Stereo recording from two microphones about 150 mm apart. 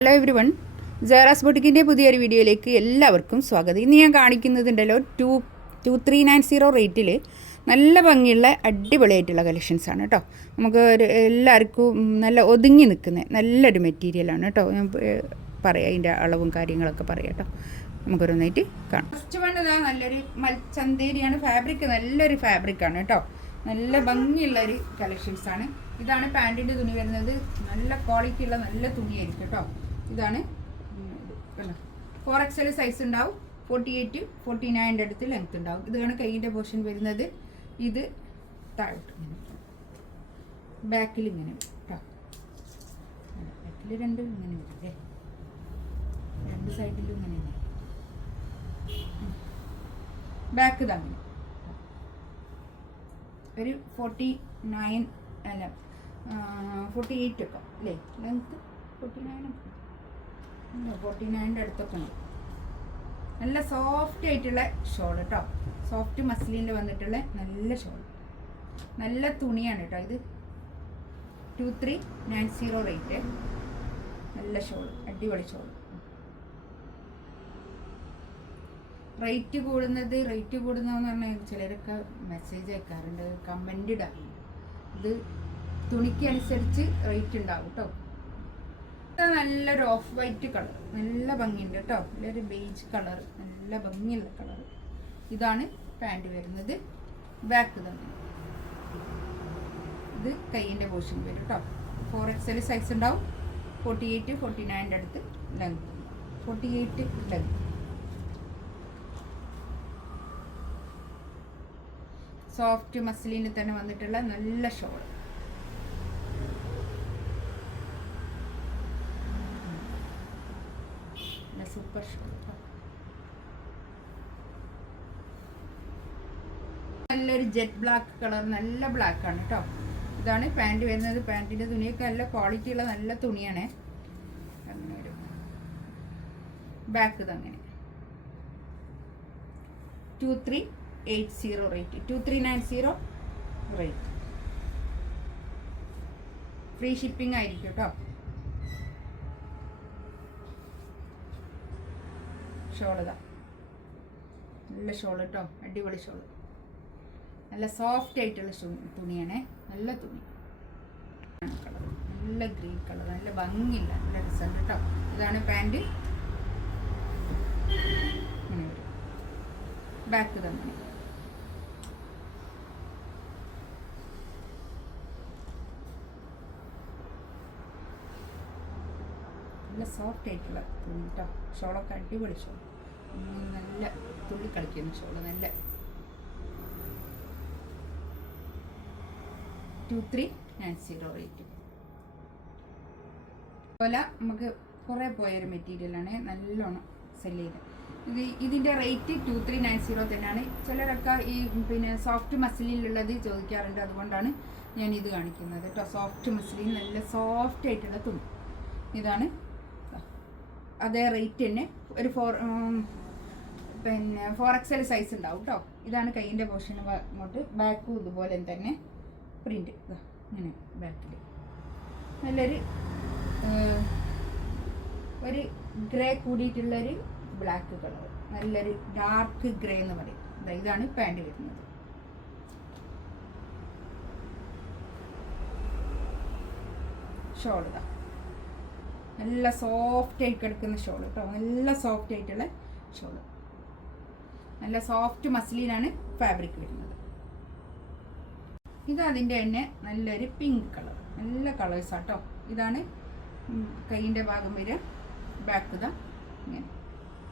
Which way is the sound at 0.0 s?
50° right (ahead or behind).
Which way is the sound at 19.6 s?
40° left (ahead or behind).